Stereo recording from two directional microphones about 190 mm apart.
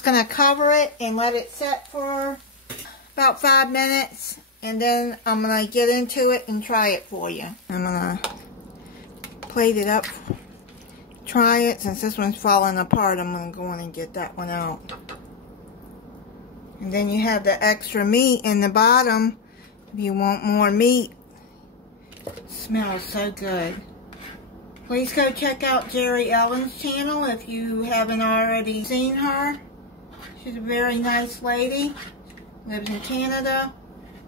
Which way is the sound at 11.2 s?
50° left (ahead or behind).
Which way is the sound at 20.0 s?
55° left (ahead or behind).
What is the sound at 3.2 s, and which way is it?
Speech, 55° left (ahead or behind).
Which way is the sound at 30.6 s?
50° left (ahead or behind).